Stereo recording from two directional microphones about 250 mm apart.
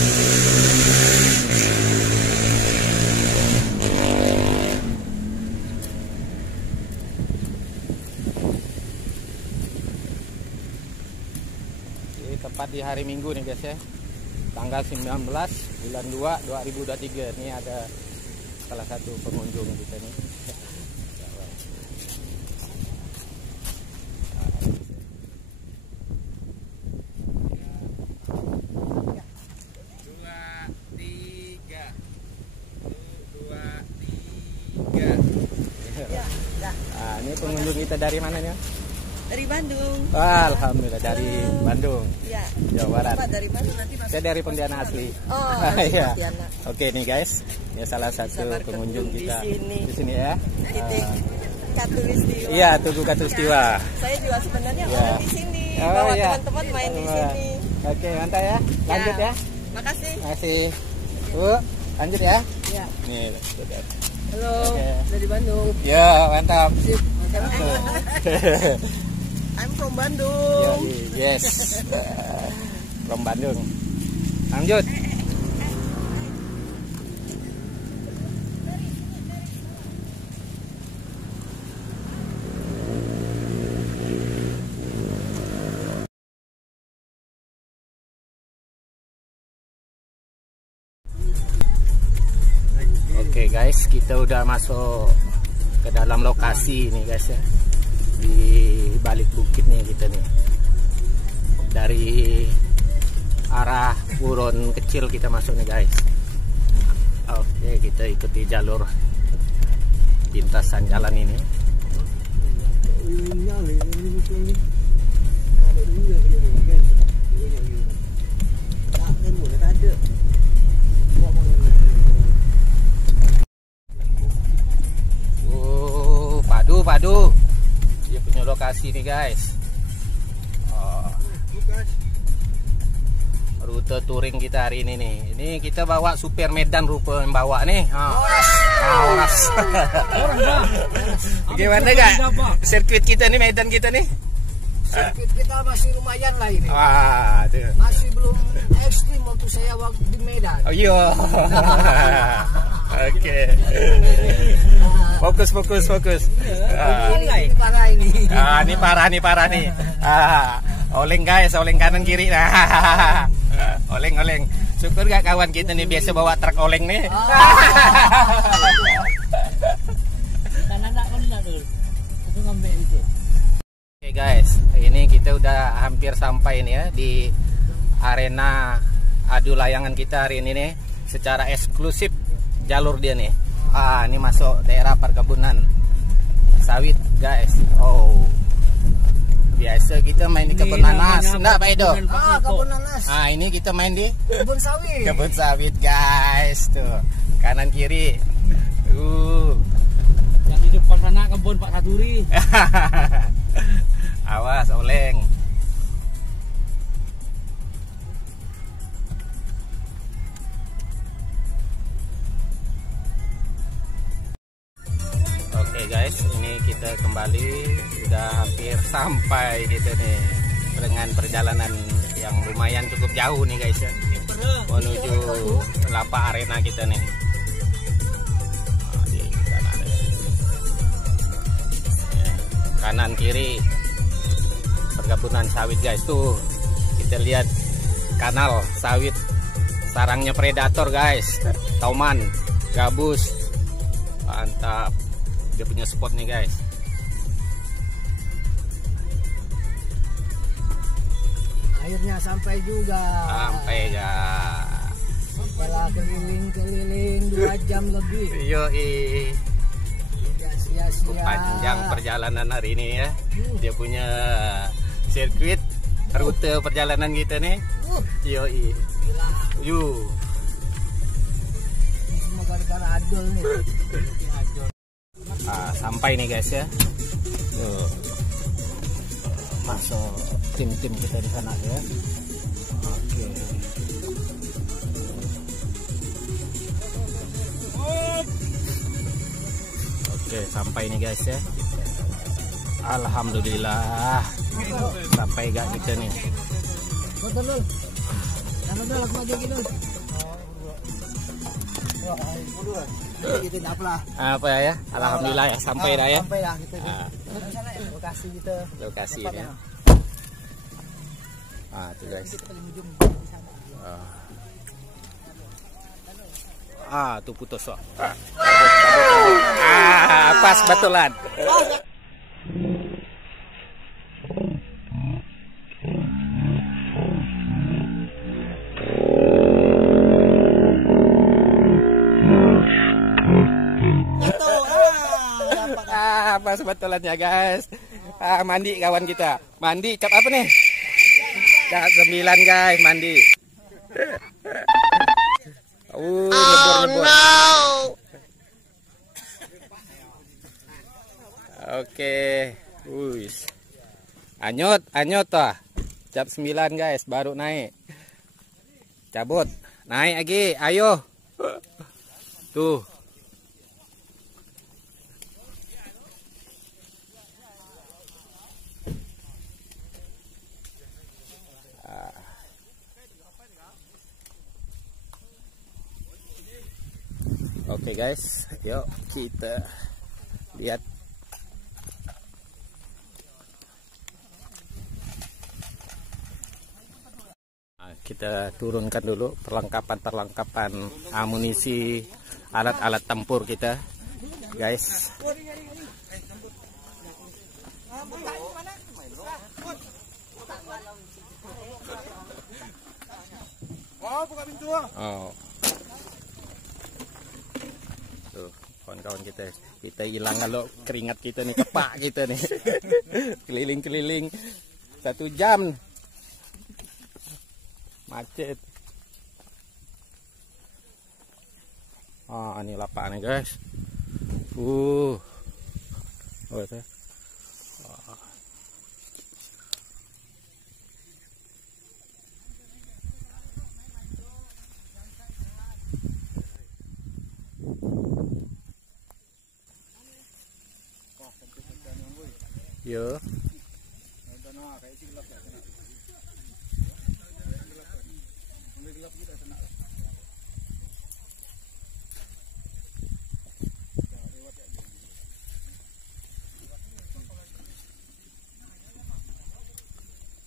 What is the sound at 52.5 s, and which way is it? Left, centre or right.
Speech, centre.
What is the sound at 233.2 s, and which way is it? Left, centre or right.
Speech, centre.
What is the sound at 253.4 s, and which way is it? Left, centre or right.
Music, centre.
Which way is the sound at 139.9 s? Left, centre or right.
Right.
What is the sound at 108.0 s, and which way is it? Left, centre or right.
Speech, centre.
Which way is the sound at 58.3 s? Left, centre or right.
Centre.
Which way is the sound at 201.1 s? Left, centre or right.
Centre.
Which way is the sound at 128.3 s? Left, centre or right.
Centre.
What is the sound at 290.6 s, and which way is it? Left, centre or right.
Speech, centre.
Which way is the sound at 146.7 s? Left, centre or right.
Right.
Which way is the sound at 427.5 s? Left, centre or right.
Centre.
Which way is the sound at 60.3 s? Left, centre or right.
Centre.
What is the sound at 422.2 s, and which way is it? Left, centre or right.
Speech, centre.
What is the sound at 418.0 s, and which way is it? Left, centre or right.
Speech, centre.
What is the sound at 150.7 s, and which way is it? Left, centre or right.
Speech, right.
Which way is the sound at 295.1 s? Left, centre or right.
Centre.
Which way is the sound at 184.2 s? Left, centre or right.
Centre.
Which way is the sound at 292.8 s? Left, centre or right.
Centre.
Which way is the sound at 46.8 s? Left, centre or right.
Centre.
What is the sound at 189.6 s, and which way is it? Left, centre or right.
Speech, centre.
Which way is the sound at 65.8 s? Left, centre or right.
Centre.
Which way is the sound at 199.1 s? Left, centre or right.
Centre.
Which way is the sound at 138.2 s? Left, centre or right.
Centre.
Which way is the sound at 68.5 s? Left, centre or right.
Centre.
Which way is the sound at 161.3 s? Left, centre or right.
Centre.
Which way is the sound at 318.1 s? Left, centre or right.
Centre.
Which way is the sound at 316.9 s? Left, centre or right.
Centre.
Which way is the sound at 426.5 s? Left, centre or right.
Centre.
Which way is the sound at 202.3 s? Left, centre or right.
Centre.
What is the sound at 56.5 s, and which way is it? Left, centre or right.
Speech, centre.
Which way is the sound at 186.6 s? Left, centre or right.
Centre.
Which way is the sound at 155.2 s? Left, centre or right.
Centre.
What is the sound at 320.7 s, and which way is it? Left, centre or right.
Speech, centre.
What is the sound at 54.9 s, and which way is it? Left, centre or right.
Speech, centre.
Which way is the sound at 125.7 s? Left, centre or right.
Centre.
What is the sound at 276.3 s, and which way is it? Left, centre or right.
Speech, centre.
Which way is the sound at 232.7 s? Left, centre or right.
Centre.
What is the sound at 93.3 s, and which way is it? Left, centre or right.
Speech, centre.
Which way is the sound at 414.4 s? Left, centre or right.
Centre.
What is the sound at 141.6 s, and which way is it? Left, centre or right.
Speech, right.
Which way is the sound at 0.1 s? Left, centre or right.
Right.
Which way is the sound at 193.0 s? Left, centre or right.
Right.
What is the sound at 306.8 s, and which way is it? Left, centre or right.
Speech, right.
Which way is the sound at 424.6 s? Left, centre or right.
Centre.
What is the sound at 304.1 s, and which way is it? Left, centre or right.
Speech, centre.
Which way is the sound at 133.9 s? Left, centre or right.
Centre.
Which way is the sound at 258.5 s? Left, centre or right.
Centre.